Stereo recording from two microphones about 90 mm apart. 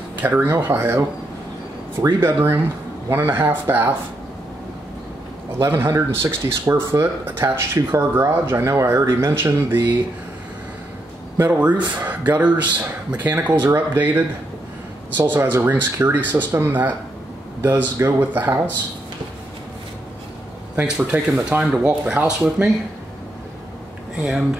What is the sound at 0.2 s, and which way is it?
Speech, 20° right (ahead or behind).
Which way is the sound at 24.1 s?
5° right (ahead or behind).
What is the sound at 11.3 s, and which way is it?
Speech, 25° right (ahead or behind).